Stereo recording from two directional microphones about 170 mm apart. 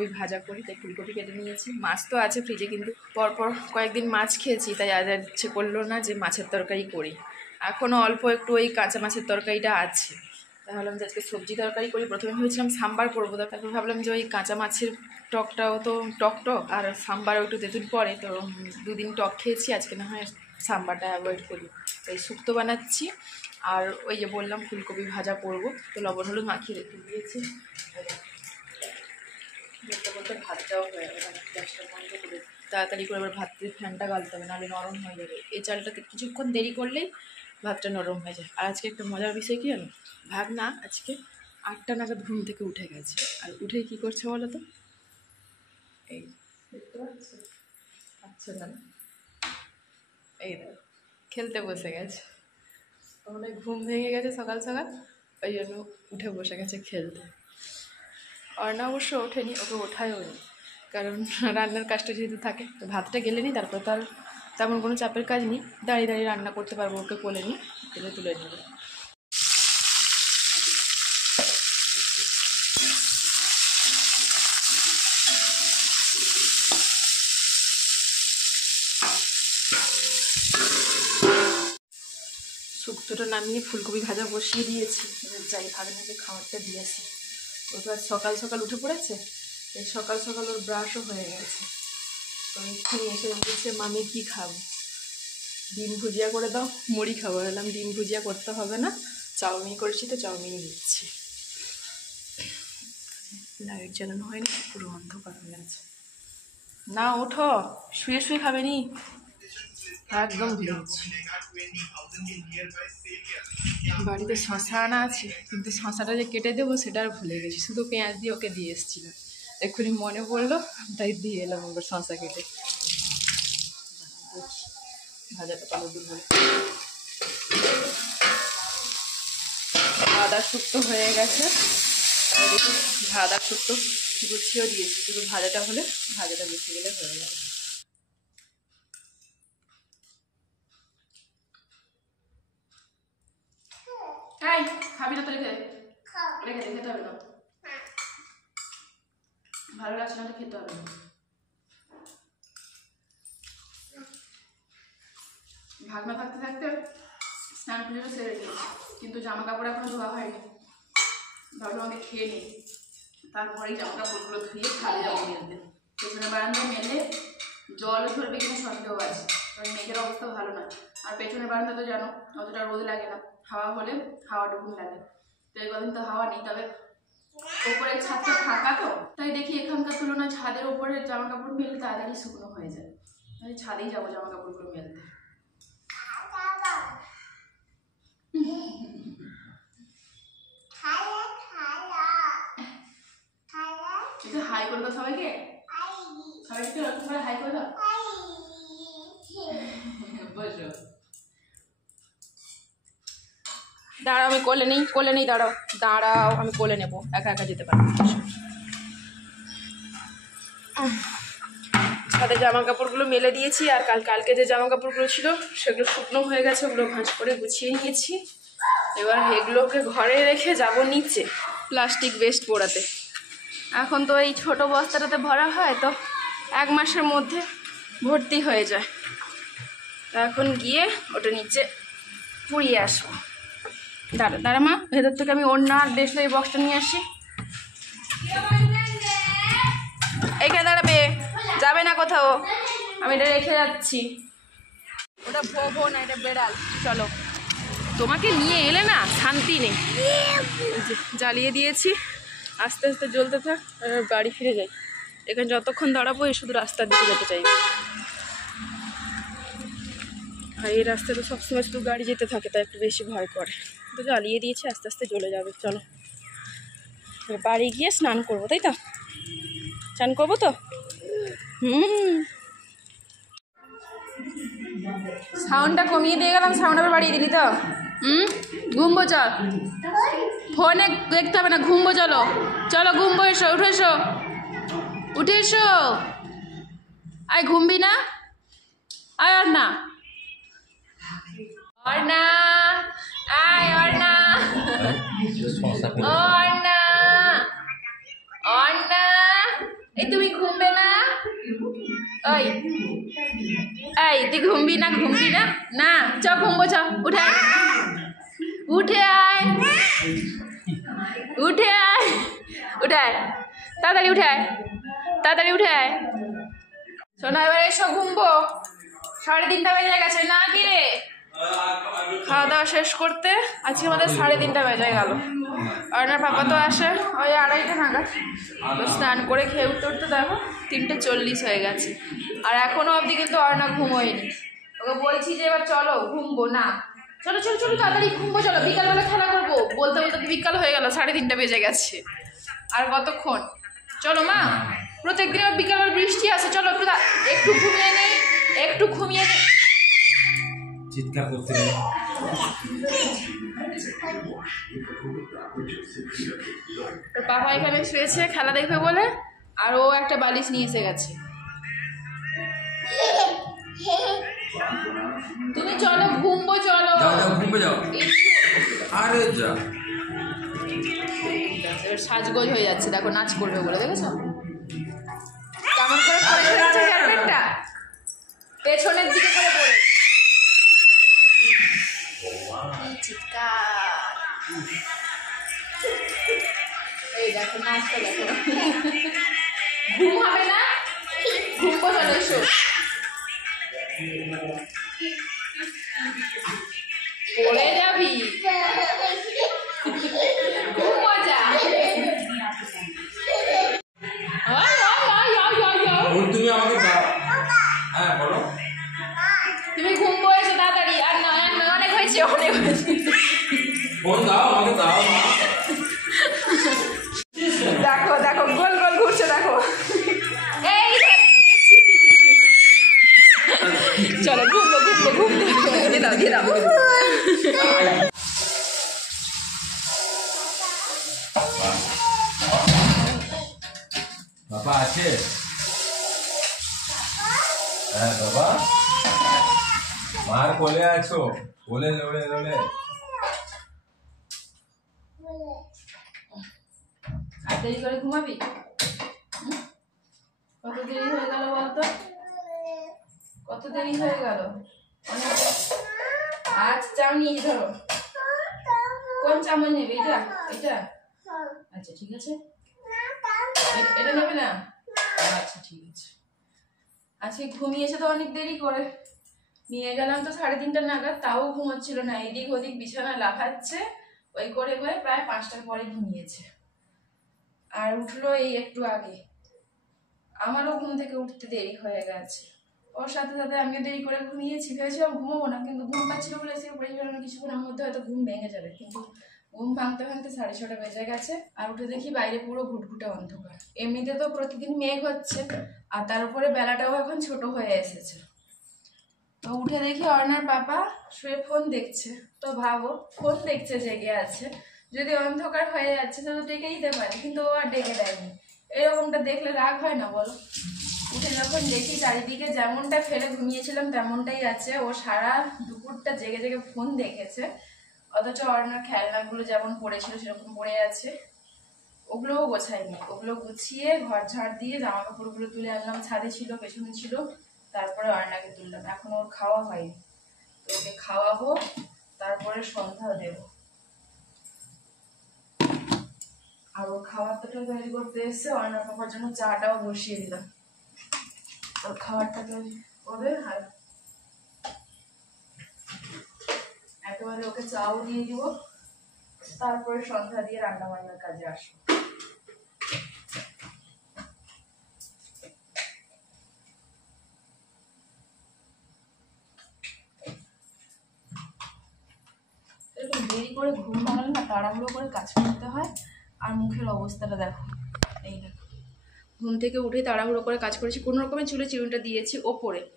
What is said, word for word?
ওই ভাজা করি, তাই ফুলকপি কেটে নিয়েছি। মাছ তো আছে ফ্রিজে, কিন্তু পরপর কয়েকদিন মাছ খেয়েছি, তাই আজ আর ইচ্ছে করলো না যে মাছের তরকারি করি। এখনও অল্প একটু ওই কাঁচা মাছের তরকারিটা আছে, তাই ভাবলাম যে আজকে সবজি তরকারি করি। প্রথমে ভেবেছিলাম সাম্বার করবো, তারপর ভাবলাম যে ওই কাঁচা মাছের টকটাও তো টক টক আর সাম্বারও একটু তেঁতুল পরে, তো দুদিন টক খেয়েছি, আজকে না হয় সাম্বারটা অ্যাভয়েড করি, তাই শুক্তো বানাচ্ছি। আর ওই যে বললাম ফুলকপি ভাজা করবো, তো লবণ হলুদ মাখিয়ে রেখে দিয়েছি। বলতে বলতে ভাতটাও হয়ে যাবে, গ্যাসটা বন্ধ করে তাড়াতাড়ি করে এবার ভাত ফ্যানটা গালতে হবে, নাহলে নরম হয়ে যাবে। এই চালটাতে কিছুক্ষণ দেরি করলেই ভাতটা নরম হয়ে যায়। আর আজকে একটা মজার বিষয় কী জানো, ভাগনা আজকে আটটা নাগাদ ঘুম থেকে উঠে গেছে, আর উঠে কী করছে বলো তো, এই দেখতে পাচ্ছ, আচ্ছা না, এই দেখ খেলতে বসে গেছে। তোমরা ঘুম ভেঙে গেছে সকাল সকাল, ওই জন্য উঠে বসে গেছে খেলতে। অর্ণা অবশ্য ওঠেনি, ওকে ওঠায়ও নি, কারণ রান্নার কাজটা যেহেতু থাকে, তো ভাতটা গেলে নি, তারপর তার তেমন কোনো চাপের কাজ নেই, দাঁড়িয়ে দাঁড়িয়ে রান্না করতে পারবো, ওকে কোলে নিই, তুলে তুলে নেবে। শুক্তোটা নামিয়ে ফুলকপি ভাজা বসিয়ে দিয়েছি, যাই ভাগনাকে খাবারটা দিয়েছি। ও তো আজ সকাল সকাল উঠে পড়েছে, এই সকাল সকাল ওর ব্রাশও হয়ে গেছে, তো এক্ষুনি এসে বলছে মামি কী খাবো, ডিম ভুজিয়া করে দাও, মুড়ি খাবো। এলাম ডিম ভুজিয়া করতে হবে না, চাউমিন করেছি তো চাউমিন দিচ্ছি। লাইট জ্বালানো হয়নি, পুরো অন্ধকার হয়ে আছে। না ওঠো, শুয়ে শুয়ে খাবে নি, একদম ভুলেছি। বাড়িতে শশা আনা আছে, কিন্তু শশাটা যে কেটে দেবো সেটা আর ভুলে গেছি, শুধু পেঁয়াজ দিয়ে ওকে দিয়ে এসেছিলাম, এক্ষুনি মনে পড়লো তাই দিয়ে এলাম ওবার শশা কেটে। ভাজাটা পালো দূর হয়ে আদা শুক্তো হয়ে গেছে, দেখুন আদা শুক্তো গুছিয়েও দিয়েছি, শুধু ভাজাটা হলে ভাজাটা বেশি গেলে হয়ে যাবে। খাবি না তো রেখে রেখে খেতে হবে না, ভালো লাগছে না তো খেতে হবে না। ভাগনা থাকতে থাকতে স্নান পুজোটা সেরে দিয়েছি, কিন্তু জামা কাপড় এখনো ধোয়া হয়নি, ভাবলাম আমাকে খেয়ে নিই, তারপরেই জামা কাপড়গুলো ধুয়ে খালি যাবো মেলতে। পেছনে বারান্দায় মেলে জল ধরবে কিনা সন্দেহ আছে, কারণ মেঘের অবস্থা ভালো না, আর পেছনে বারান্দা তো জানো অতটা রোদ লাগে না, হাওয়া হলে হাওয়াটুকুন লাগে, তো এই কদিন তো হাওয়া নেই। তবে ওপরের ছাদটা ফাঁকা তো, তাই দেখি এখানকার তুলনায় ছাদের ওপরে জামা কাপড় মেলতে তাড়াতাড়ি শুকনো হয়ে যায়, তাই ছাদেই যাবো জামা কাপড়গুলো মেলতে। হাই করে দাও সবাইকে, সবাইকে এরকম করে হাই করে দাও, বসো। দাঁড়াও আমি কোলে নেই, কোলে নেই, দাঁড়াও দাঁড়াও আমি কোলে নেবো, একা একা যেতে পারবো। ছাদে জামা কাপড়গুলো মেলে দিয়েছি, আর কাল কালকে যে জামা কাপড়গুলো ছিল সেগুলো শুকনো হয়ে গেছে, ওগুলো ভাঁজ করে গুছিয়ে নিয়েছি। এবার এগুলোকে ঘরে রেখে যাব নিচে প্লাস্টিক ওয়েস্ট পোড়াতে। এখন তো এই ছোটো বস্তাটাতে ভরা হয়, তো এক মাসের মধ্যে ভর্তি হয়ে যায়, এখন গিয়ে ওটা নিচে পুড়িয়ে আসবো। দাঁড়া দাঁড়া মা, ভেতর থেকে আমি ওড়না আর দেশলাই বক্সটা নিয়ে আসি। এইখানে দাঁড়াবে, যাবে না কোথাও, আমি এটা রেখে যাচ্ছি। ওটা ভোবো না, এটা বেড়াল। চলো, তোমাকে নিয়ে এলে না শান্তি নেই। জ্বালিয়ে দিয়েছি, আস্তে আস্তে জ্বলতে থাক, বাড়ি ফিরে যাই। এখানে যতক্ষণ দাঁড়াবো এই শুধু রাস্তার দিকে যেতে চাই, আর এই রাস্তায় তো সবসময় শুধু গাড়ি যেতে থাকে, তাই একটু বেশি ভয় করে। তো জ্বালিয়ে দিয়েছি, আস্তে আস্তে জ্বলে যাবে। চলো বাড়ি গিয়ে স্নান করবো, তাই তো? স্নান করবো তো? হুম, সাউন্ডটা কমিয়ে দিয়ে গেলাম, সাউন্ড আবার বাড়িয়ে দিলি তো? হুম, ঘুমবো চল, ফোনে দেখতে হবে না, ঘুমবো। চলো চলো ঘুমবো, এসো, উঠে এসো, উঠে এসো। আয় ঘুমবি না? আয় আর না, Orna, ai Orna, Orna, Orna, এই তুমি ঘুমবে না? ওই এই তুই ঘুমবি না ঘুমবি না না চ ঘুমবো চ উঠে উঠে আয় উঠে আয় উঠে আয় তাড়াতাড়ি উঠে আয় তাড়াতাড়ি উঠে আয় সোনা এবার এসো ঘুমবো সাড়ে তিনটা বেজে গেছে না কি রে খাওয়া দাওয়া শেষ করতে আজকে আমাদের সাড়ে তিনটা বেজে গেল অর্ণার পাপা তো আসে ওই আড়াইটা নাগাদ স্নান করে খেয়ে উঠতে উঠতে দেখো তিনটে চল্লিশ হয়ে গেছে আর এখনো অবধি কিন্তু অর্ণা ঘুমোয়নি ওকে বলছি যে এবার চলো ঘুমবো না চলো চলো চলো তাড়াতাড়ি ঘুমবো চলো বিকালবেলা খেলা করবো বলতে বলতে বিকাল হয়ে গেল সাড়ে তিনটা বেজে গেছে আর কতক্ষণ চলো মা প্রত্যেক দিন বিকালবেলা বৃষ্টি আসে চলো একটু একটু ঘুমিয়ে নেই একটু ঘুমিয়ে নেই চিৎকার করতে পাপা এখানে শুয়েছে খেলা দেখবে বলে আর ও একটা বালিশ নিয়ে এসে গেছে তুমি চলো ঘুমবো চলো ঘুমবো যাও আরে যা সাজগোজ হয়ে যাচ্ছে দেখো নাচ করবে বলে দেখেছো কেমন করে কার্পেটটা পেছনের দিকে করে পড়ে চিৎকার এই দেখো নাচটা দেখো ঘুম হবে না ঘুমবো চলো এসো পড়ে যাবি খুব মজা তুমি আমাকে হ্যাঁ বলো তুমি ঘুমবো এসো তাড়াতাড়ি আর না অনেক হয়েছে অনেক হয়েছে ফোন দাও আমাকে দাও দেখো দেখো গোল গোল ঘুরছে দেখো এই চলো ঘুমবো ঘুমবো ঘুমবো দিয়ে দাও দিয়ে দাও বাবা আছে হ্যাঁ বাবা মার কোলে আছো কোলে লড়ে লড়ে আর দেরি করে ঘুমাবি কত দেরি হয়ে গেল বলতো কত দেরি হয়ে গেল আজ চাও নিয়ে ধরো কোন চামচ নেবে এটা এটা আচ্ছা ঠিক আছে এটা নেবে না আচ্ছা ঠিক আছে আজকে ঘুমিয়েছে তো অনেক দেরি করে নিয়ে গেলাম তো সাড়ে তিনটা নাগাদ তাও ঘুমাচ্ছিল না এদিক ওদিক বিছানা লাফাচ্ছে ওই করে করে প্রায় পাঁচটার পরে ঘুমিয়েছে আর উঠলো এই একটু আগে আমারও ঘুম থেকে উঠতে দেরি হয়ে গেছে ওর সাথে সাথে আমিও দেরি করে ঘুমিয়েছি ভেবেছিলাম ঘুমাবো না কিন্তু ঘুম পাচ্ছিল বলে এসে পড়েছিলাম কিছুক্ষণের মধ্যে হয়তো ঘুম ভেঙে যাবে কিন্তু ঘুম ভাঙতে ভাঙতে সাড়ে ছটা বেজে গেছে আর উঠে দেখি বাইরে পুরো ঘুটঘুটে অন্ধকার এমনিতে তো প্রতিদিন মেঘ হচ্ছে আর তার উপরে বেলাটাও এখন ছোট হয়ে এসেছে তো উঠে দেখি অর্ণার পাপা শুয়ে ফোন দেখছে তো ভাবো ফোন দেখছে জেগে আছে যদি অন্ধকার হয়ে যাচ্ছে তো ডেকে দিতে পারে কিন্তু ও আর ডেকে দেয়নি এরকমটা দেখলে রাগ হয় না বলো উঠে যখন দেখি চারিদিকে যেমনটা ফেলে ঘুমিয়েছিলাম তেমনটাই আছে ও সারা দুপুরটা জেগে জেগে ফোন দেখেছে অথচ অর্ণার খেলনাগুলো যেমন পড়েছিল সেরকম পড়ে আছে ওগুলোও গোছায়নি ওগুলো গুছিয়ে ঘর ঝাড় দিয়ে জামা কাপড়গুলো তুলে আনলাম ছাদে ছিল পেছনে ছিল তারপরে অর্ণাকে তুললাম এখন ওর খাওয়া হয়নি তো ওকে খাওয়াবো তারপরে সন্ধ্যা দেব আর ওর খাবারটা তৈরি করতে এসে অর্ণার পাপার জন্য চাটাও বসিয়ে দিলাম ওর খাবারটা তৈরি করে আর একেবারে ওকে চাও দিয়ে দিব তারপরে সন্ধ্যা দিয়ে রান্না বান্নার কাজে আসবো দেরি করে ঘুম ভাঙলে না তাড়াহুড়ো করে কাজ করতে হয় আর মুখের অবস্থাটা দেখো এই দেখো ঘুম থেকে উঠে তাড়াহুড়ো করে কাজ করেছি কোনো রকমের চুলে চিরুনিটা দিয়েছি ওপরে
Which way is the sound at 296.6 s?
10° right (ahead or behind).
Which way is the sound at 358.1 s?
10° left (ahead or behind).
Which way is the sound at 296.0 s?
10° right (ahead or behind).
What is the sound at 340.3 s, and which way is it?
A woman's voice, 5° right (ahead or behind).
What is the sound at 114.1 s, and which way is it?
Speech, 5° left (ahead or behind).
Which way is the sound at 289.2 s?
30° left (ahead or behind).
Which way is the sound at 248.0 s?
5° left (ahead or behind).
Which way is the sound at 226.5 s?
5° right (ahead or behind).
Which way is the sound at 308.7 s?
5° left (ahead or behind).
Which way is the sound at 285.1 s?
30° left (ahead or behind).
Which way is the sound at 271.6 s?
10° right (ahead or behind).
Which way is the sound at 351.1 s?
15° right (ahead or behind).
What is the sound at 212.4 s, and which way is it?
A woman's voice, 10° right (ahead or behind).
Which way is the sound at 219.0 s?
Centre (ahead or behind).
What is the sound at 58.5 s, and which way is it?
A woman's voice, 10° right (ahead or behind).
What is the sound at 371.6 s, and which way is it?
A woman's voice, 40° left (ahead or behind).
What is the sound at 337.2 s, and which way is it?
A woman's voice, 15° left (ahead or behind).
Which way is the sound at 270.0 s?
5° right (ahead or behind).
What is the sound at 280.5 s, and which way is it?
A man's voice, 20° left (ahead or behind).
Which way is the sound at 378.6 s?
20° left (ahead or behind).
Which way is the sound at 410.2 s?
40° left (ahead or behind).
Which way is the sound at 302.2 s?
15° right (ahead or behind).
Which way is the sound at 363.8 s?
Centre (ahead or behind).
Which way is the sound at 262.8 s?
5° right (ahead or behind).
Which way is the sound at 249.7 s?
55° right (ahead or behind).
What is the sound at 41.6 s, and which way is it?
A woman's voice, 20° right (ahead or behind).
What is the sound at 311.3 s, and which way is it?
Music, 10° left (ahead or behind).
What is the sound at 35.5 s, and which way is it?
Speech, 5° right (ahead or behind).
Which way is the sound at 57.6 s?
15° right (ahead or behind).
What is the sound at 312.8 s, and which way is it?
A woman's voice, 10° left (ahead or behind).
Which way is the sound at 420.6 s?
Centre (ahead or behind).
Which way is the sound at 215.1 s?
5° left (ahead or behind).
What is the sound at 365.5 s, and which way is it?
A woman's voice, 30° left (ahead or behind).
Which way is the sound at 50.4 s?
5° left (ahead or behind).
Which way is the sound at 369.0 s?
15° left (ahead or behind).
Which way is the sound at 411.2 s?
25° left (ahead or behind).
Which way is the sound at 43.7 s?
20° right (ahead or behind).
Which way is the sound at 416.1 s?
Centre (ahead or behind).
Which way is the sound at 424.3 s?
10° right (ahead or behind).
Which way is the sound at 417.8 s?
15° left (ahead or behind).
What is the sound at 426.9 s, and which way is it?
Laughter, centre (ahead or behind).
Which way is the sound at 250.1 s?
35° right (ahead or behind).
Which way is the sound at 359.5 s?
25° left (ahead or behind).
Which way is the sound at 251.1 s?
15° right (ahead or behind).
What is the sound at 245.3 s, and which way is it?
Speech, 20° left (ahead or behind).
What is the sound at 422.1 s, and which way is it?
Screaming, 10° right (ahead or behind).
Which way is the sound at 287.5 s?
25° left (ahead or behind).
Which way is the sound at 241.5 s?
Centre (ahead or behind).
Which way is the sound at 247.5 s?
20° left (ahead or behind).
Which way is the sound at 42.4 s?
10° right (ahead or behind).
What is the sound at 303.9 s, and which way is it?
Speech, centre (ahead or behind).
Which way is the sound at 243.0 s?
25° right (ahead or behind).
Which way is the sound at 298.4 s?
5° right (ahead or behind).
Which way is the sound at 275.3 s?
15° left (ahead or behind).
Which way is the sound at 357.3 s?
30° left (ahead or behind).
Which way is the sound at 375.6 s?
Centre (ahead or behind).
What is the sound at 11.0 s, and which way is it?
A woman's voice, 15° right (ahead or behind).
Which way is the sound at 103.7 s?
Centre (ahead or behind).